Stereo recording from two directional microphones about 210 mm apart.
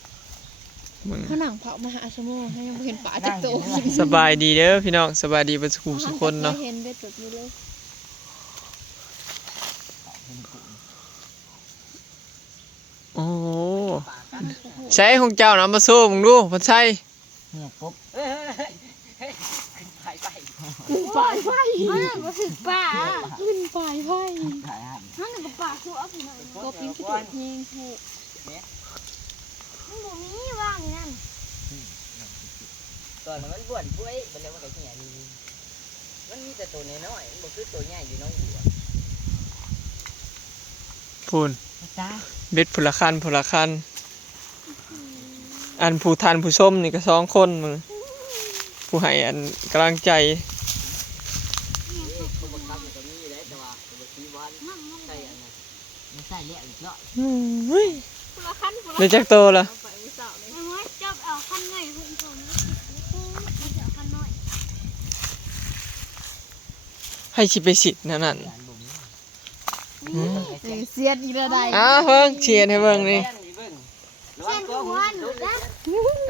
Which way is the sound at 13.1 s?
20° left (ahead or behind).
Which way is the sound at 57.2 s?
10° left (ahead or behind).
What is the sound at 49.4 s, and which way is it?
Speech, 10° right (ahead or behind).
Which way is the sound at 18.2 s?
10° right (ahead or behind).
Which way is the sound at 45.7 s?
10° left (ahead or behind).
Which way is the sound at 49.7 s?
5° left (ahead or behind).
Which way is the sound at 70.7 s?
15° right (ahead or behind).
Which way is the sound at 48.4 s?
10° left (ahead or behind).